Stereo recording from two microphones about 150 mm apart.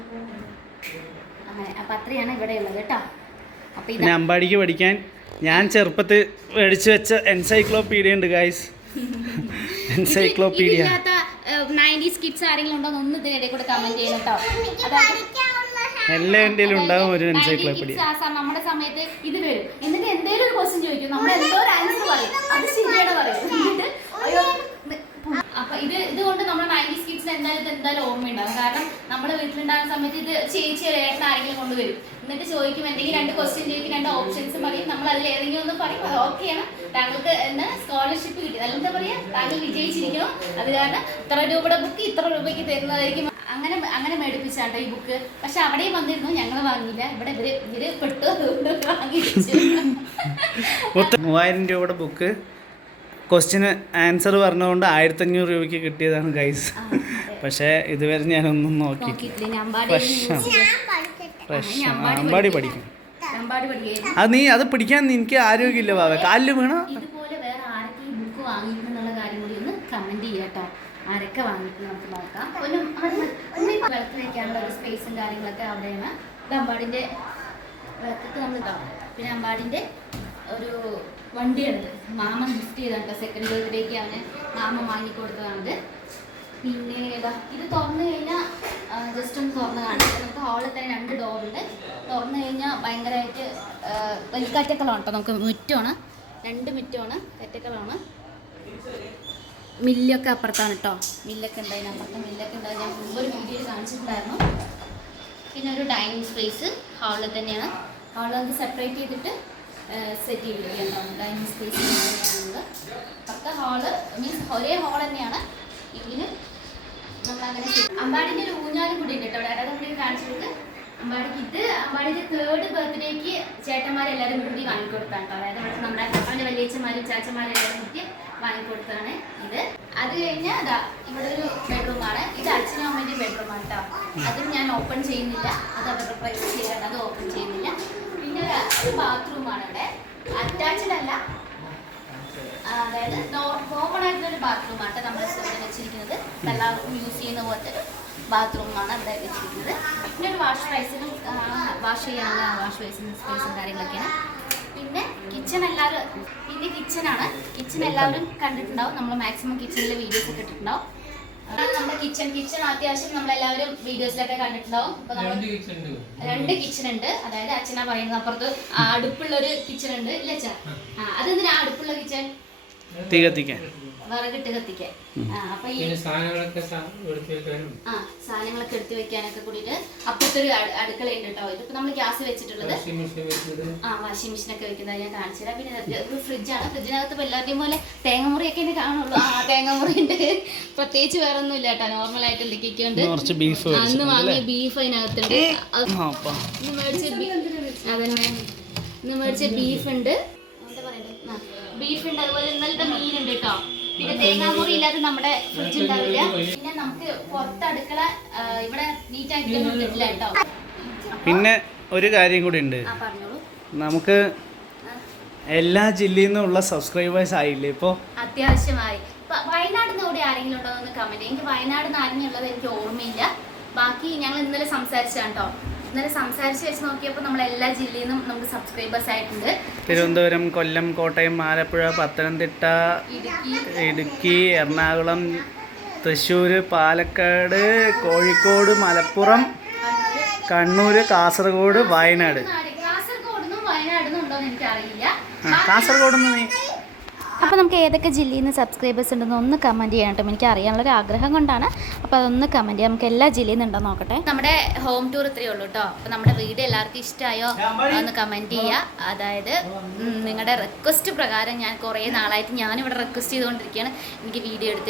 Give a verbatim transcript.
അങ്ങനെ അപ്പം അത്രയാണ് ഇവിടെ ഉള്ളത് കേട്ടോ. അപ്പം പിന്നെ അമ്പാടിക്ക് പഠിക്കാൻ ഞാൻ ചെറുപ്പത്തിൽ മേടിച്ചു വെച്ച എൻസൈക്ലോപീഡിയ ഉണ്ട് ഗൈസ്. എൻസൈക്ലോപീഡിയ നയൻറ്റീസ് കിഡ്സ് ആരെങ്കിലും ഉണ്ടോ ഒന്ന് ഇതിനിടെ കൂടെ കമന്റ് ചെയ്യണം കേട്ടോ. എല്ലാ എൻ്റെ ഉണ്ടാവും ഒരു എൻസൈക്ലോപീഡിയ. നമ്മുടെ സമയത്ത് ഇത് വരും, എന്നിട്ട് എന്തെങ്കിലും ഒരു ക്വസ്റ്റ്യൻ ചോദിക്കും, നമ്മൾ എന്തോ ഒരു ആൻസർ പറയും, അത് ശരിയാണ് പറയും. എന്നിട്ട് അപ്പൊ ഇത് ഇതുകൊണ്ട് നമ്മുടെ നയൻറ്റീസ് കിഡ്സിന് എന്തായാലും എന്തായാലും ഓർമ്മയുണ്ടാവും. കാരണം നമ്മുടെ വീട്ടിലുണ്ടാകുന്ന സമയത്ത് ഇത് ചേച്ചി ഏട്ടൻ ആരെങ്കിലും കൊണ്ടുവരും, എന്നിട്ട് ചോദിക്കും എന്തെങ്കിലും രണ്ട് ക്വസ്റ്റ്യൻ ചോദിക്കും, രണ്ട് ഓപ്ഷൻസ് പറയും, നമ്മൾ അതിൽ ഏതെങ്കിലും ഒന്ന് പറയും, അത് ഓക്കെയാണ്, താങ്കൾക്ക് എന്താ സ്കോളർഷിപ്പ് കിട്ടി, അല്ലെന്താ പറയാ താങ്കൾ വിജയിച്ചിരിക്കണം, അത് കാരണം ഇത്ര രൂപയുടെ ബുക്ക് ഇത്ര രൂപയ്ക്ക് തരുന്നതായിരിക്കും. അങ്ങനെ അങ്ങനെ മേടിപ്പിച്ചാട്ടോ ഈ ബുക്ക്. പക്ഷെ അവിടെയും വന്നിരുന്നു, ഞങ്ങൾ വാങ്ങിയില്ല. ഇവിടെ ഇവര് ഇവര് പെട്ടു, അതുകൊണ്ട് വാങ്ങിച്ചു. മൂവായിരം രൂപയുടെ ബുക്ക് ക്വസ്റ്റ്യന് ആൻസർ പറഞ്ഞുകൊണ്ട് ആയിരത്തി അഞ്ഞൂറ് രൂപയ്ക്ക് കിട്ടിയതാണ് ഗൈസ്. പക്ഷേ ഇതുവരെ ഞാനൊന്നും നോക്കിയിട്ടില്ല. അമ്പാടി പഠിക്കും. അത് നീ അത് പിടിക്കാൻ എനിക്ക് ആരോഗ്യമില്ല ബാബ, കാലില് വീണോ. ഇതുപോലെ വേറെ ആരൊക്കെ ഈ ബുക്ക് വാങ്ങിയിട്ടുള്ള കാര്യം കൂടി ഒന്ന് കമന്റ് ചെയ്യാട്ടോ. ആരൊക്കെ വാങ്ങിയിട്ട് നമുക്ക് നോക്കാം. വിളക്ക് വയ്ക്കാനുള്ള ഒരു സ്പേസും കാര്യങ്ങളൊക്കെ അവിടെയാണ്. ഇത് അമ്പാടിൻ്റെ വിളക്കൊക്കെ നമ്മൾ ഇതാവും. പിന്നെ അമ്പാടിൻ്റെ ഒരു വണ്ടിയുണ്ട്, മാമ ഗിഫ്റ്റ് ചെയ്താണ്, സെക്കൻഡ് ബർത്ത്ഡേക്ക് അവന് മാമ വാങ്ങിക്കൊടുത്തതാണിത്. പിന്നെ ഏതാ ഇത് തുറന്നു കഴിഞ്ഞാൽ ജസ്റ്റ് ഒന്ന് തുറന്ന് കാണിക്കാം. നമുക്ക് ഹാളിൽ തന്നെ രണ്ട് ഡോറുണ്ട്. തുറന്നു കഴിഞ്ഞാൽ ഭയങ്കരമായിട്ട് കറ്റക്കളാണ് കേട്ടോ. നമുക്ക് മുറ്റമാണ്, രണ്ട് മുറ്റമാണ്, കറ്റക്കളാണ്. മില്ലൊക്കെ അപ്പുറത്താണ് കേട്ടോ. മില്ലൊക്കെ ഉണ്ടായിരുന്നു, അപ്പുറത്തെ മില്ലൊക്കെ ഉണ്ടായിരുന്നു. ഞാൻ മുമ്പ് ഒരു വീഡിയോയിൽ കാണിച്ചിട്ടുണ്ടായിരുന്നു. പിന്നെ ഒരു ഡൈനിങ് സ്പേസ് ഹാളിൽ തന്നെയാണ്. ഹാളിൽ നമുക്ക് സെപ്പറേറ്റ് ചെയ്തിട്ട് സെറ്റ് ചെയ്തിരിക്കുകയാണ്. ഡൈനിങ് സ്പേസ് തന്നെയാണുള്ളത്. പക്ക ഹാള് മീൻസ് ഒരേ ഹാൾ തന്നെയാണ്. ഇതിന് നമ്മളങ്ങനെ അമ്പാടിൻ്റെ ഒരു ഊഞ്ഞാലും കൂടി ഉണ്ട് കേട്ടോ. അവിടെ അതൊക്കെ കൂടി കാണിച്ചിട്ട് അമ്പാടിക്ക് ഇത് അമ്പാടിൻ്റെ തേർഡ് ബർത്ത്ഡേക്ക് ചേട്ടന്മാരെല്ലാവരും കൂടി വാങ്ങിക്കൊടുത്താണ് കേട്ടോ. അതായത് അവിടെ നമ്മുടെ അവൻ്റെ വലിയച്ഛന്മാരും ചാച്ചന്മാരെല്ലാവരും കൂടി വാങ്ങിക്കൊടുത്തതാണ് ഇത്. അത് കഴിഞ്ഞാൽ അതാ ഇവിടെ ഒരു ബെഡ്റൂമാണ്. ഇത് അച്ഛനും അമ്മേൻ്റെ ബെഡ്റൂമാണ് കേട്ടോ. അതും ഞാൻ ഓപ്പൺ ചെയ്യുന്നില്ല, അത് അവരുടെ പ്രൈവസി ചെയ്യണം, അത് ഓപ്പൺ ചെയ്യുന്നില്ല. പിന്നെ ഒരു ബാത്റൂമാണ് ഇവിടെ, അറ്റാച്ച്ഡ് അല്ല, അതായത് കോമൺ ആയിട്ടുള്ളൊരു ബാത്റൂമാണ് നമ്മൾ ഇവിടെ വെച്ചിരിക്കുന്നത്. എല്ലാവർക്കും യൂസ് ചെയ്യുന്ന പോലത്തെ ഒരു ബാത്റൂമാണ് ഇവിടെ വെച്ചിരിക്കുന്നത്. പിന്നെ ഒരു വാഷ് ബേസിനും വാഷ് ചെയ്യാനുള്ള വാഷ് ബേസിനും സ്പേസും കാര്യങ്ങളൊക്കെയാണ്. പിന്നെ കിച്ചൺ എല്ലാവരും പിന്നെ കിച്ചണാണ്. കിച്ചൺ എല്ലാവരും കണ്ടിട്ടുണ്ടാവും, നമ്മൾ മാക്സിമം കിച്ചണിലെ വീഡിയോസ് ഒക്കെ ഇട്ടിട്ടുണ്ടാവും. നമ്മുടെ കിച്ചൺ കിച്ചൺ അത്യാവശ്യം നമ്മളെല്ലാവരും വീഡിയോസിലൊക്കെ കണ്ടിട്ടുണ്ടാവും. അപ്പൊ നമ്മൾ രണ്ട് കിച്ചൺ ഉണ്ട്. അതായത് അച്ഛനാ പറയുന്നത് അപ്പുറത്ത് അടുപ്പുള്ളൊരു കിച്ചൺ ഉണ്ട് ഇല്ല അച്ഛാ? ആ അതെന്തിനാ അടുപ്പുള്ള കിച്ചൺ? തീ കത്തിക്കാൻ, വിറകിട്ട് കത്തിക്കാൻ. അപ്പൊ ഈ സാധനങ്ങളൊക്കെ ആ സാധനങ്ങളൊക്കെ എടുത്തു വെക്കാനൊക്കെ കൂടിയിട്ട് അപ്പുറത്തൊരു അടുക്കളയുണ്ട് കേട്ടോ. ഇതിപ്പോ നമ്മൾ ഗ്യാസ് വെച്ചിട്ടുള്ളത്. ആ വാഷിംഗ് മെഷീനൊക്കെ വെക്കുന്നത് ഞാൻ കാണിച്ചുതരാം. പിന്നെ ഒരു ഫ്രിഡ്ജാണ്. ഫ്രിഡ്ജിനകത്ത് ഇപ്പൊ എല്ലാവരുടെയും പോലെ തേങ്ങമുറിയൊക്കെ തന്നെ കാണുള്ളൂ. ആ തേങ്ങമുറി ഉണ്ട്, പ്രത്യേകിച്ച് വേറെ ഒന്നും ഇല്ല കേട്ടോ. നോർമൽ ആയിട്ട് എന്തൊക്കെയൊക്കെ ഉണ്ട്. അന്ന് വാങ്ങിയ ബീഫ് അതിനകത്തുണ്ട്. അതന്നെ ഇന്ന് മേടിച്ച ബീഫ് ഉണ്ട്, എന്താ പറയണ്ടേ, ബീഫ് ഉണ്ട്. അതുപോലെ ഇന്നലത്തെ മീനുണ്ട് കേട്ടോ. പിന്നെ തേങ്ങാമുറി ഇല്ലാതെ നമ്മുടെ ഫ്രിഡ്ജ് ഉണ്ടാവില്ല. പിന്നെ നമുക്ക് പുറത്ത് അടുക്കള ഇവിടെ നീറ്റ് ആയിട്ട് കിട്ടില്ല കേട്ടോ. പിന്നെ ഒരു കാര്യം കൂടി ഉണ്ട്, നമുക്ക് എല്ലാ ജില്ലയിൽ നിന്നുള്ള സബ്സ്ക്രൈബേഴ്സ് ആയില്ലേ ഇപ്പോൾ? അത്യാവശ്യമായി. വയനാട് നിന്ന് കൂടി ആരെങ്കിലും ഉണ്ടോ എന്ന് കമന്റ്. എനിക്ക് വയനാട് നിന്ന് ആരെങ്കിലും എനിക്ക് ഓർമ്മയില്ല. ബാക്കി ഞങ്ങൾ ഇന്നലെ സംസാരിച്ചാണ് കേട്ടോ. ഇന്നലെ സംസാരിച്ച് വെച്ച് നോക്കിയപ്പോൾ നമ്മൾ എല്ലാ ജില്ലയിൽ നിന്നും നമുക്ക് സബ്സ്ക്രൈബേഴ്സ് ആയിട്ടുണ്ട്. തിരുവനന്തപുരം, കൊല്ലം, കോട്ടയം, ആലപ്പുഴ, പത്തനംതിട്ട, ഇടുക്കി, എറണാകുളം, തൃശ്ശൂർ, പാലക്കാട്, കോഴിക്കോട്, മലപ്പുറം, കണ്ണൂർ, കാസർഗോഡ്, വയനാട്. കാസർഗോഡൊന്നും വയനാടൊന്നും ഉണ്ടോ എന്ന് എനിക്കറിയില്ല. കാസർഗോഡൊന്നും നീ അപ്പോൾ നമുക്ക് ഏതൊക്കെ ജില്ലയിൽ നിന്ന് സബ്സ്ക്രൈബേഴ്സ് ഉണ്ടെന്ന് ഒന്ന് കമൻറ്റ് ചെയ്യണം കേട്ടോ. എനിക്ക് അറിയാനുള്ളൊരു ആഗ്രഹം കൊണ്ടാണ്. അപ്പോൾ അതൊന്ന് കമൻറ്റ് ചെയ്യാം. നമുക്ക് എല്ലാ ജില്ലയിൽ നിന്ന് ഉണ്ടോ നോക്കട്ടെ. നമ്മുടെ ഹോം ടൂർ ഇത്രയേ ഉള്ളൂ കേട്ടോ. അപ്പോൾ നമ്മുടെ വീഡിയോ എല്ലാവർക്കും ഇഷ്ടമായോ ഒന്ന് കമൻറ്റ് ചെയ്യുക. അതായത് നിങ്ങളുടെ റിക്വസ്റ്റ് പ്രകാരം ഞാൻ കുറേ നാളായിട്ട് ഞാനിവിടെ റിക്വസ്റ്റ് ചെയ്തുകൊണ്ടിരിക്കുകയാണ് എനിക്ക് വീഡിയോ എടുത്ത്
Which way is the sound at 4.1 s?
5° right (ahead or behind).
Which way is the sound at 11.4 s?
90° left.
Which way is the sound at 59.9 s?
10° right (ahead or behind).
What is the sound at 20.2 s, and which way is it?
A woman's voice, 15° left (ahead or behind).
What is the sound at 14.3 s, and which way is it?
A woman's voice, 15° left (ahead or behind).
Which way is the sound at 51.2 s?
Centre (ahead or behind).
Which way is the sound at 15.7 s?
10° right (ahead or behind).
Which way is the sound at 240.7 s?
20° left (ahead or behind).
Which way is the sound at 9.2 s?
5° right (ahead or behind).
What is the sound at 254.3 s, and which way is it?
A woman's voice, centre (ahead or behind).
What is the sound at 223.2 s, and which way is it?
Speech, 5° right (ahead or behind).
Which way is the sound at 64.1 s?
Centre (ahead or behind).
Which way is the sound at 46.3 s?
10° left (ahead or behind).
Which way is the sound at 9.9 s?
5° left (ahead or behind).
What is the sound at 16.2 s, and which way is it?
A woman's voice, 5° right (ahead or behind).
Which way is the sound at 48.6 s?
15° left (ahead or behind).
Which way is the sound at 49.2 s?
25° left (ahead or behind).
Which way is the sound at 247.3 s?
20° right (ahead or behind).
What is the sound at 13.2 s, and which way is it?
A woman's voice, 55° left (ahead or behind).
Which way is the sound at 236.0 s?
5° left (ahead or behind).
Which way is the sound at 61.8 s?
35° left (ahead or behind).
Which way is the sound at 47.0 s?
50° left (ahead or behind).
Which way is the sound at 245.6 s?
15° left (ahead or behind).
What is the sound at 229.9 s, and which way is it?
Speech, 5° left (ahead or behind).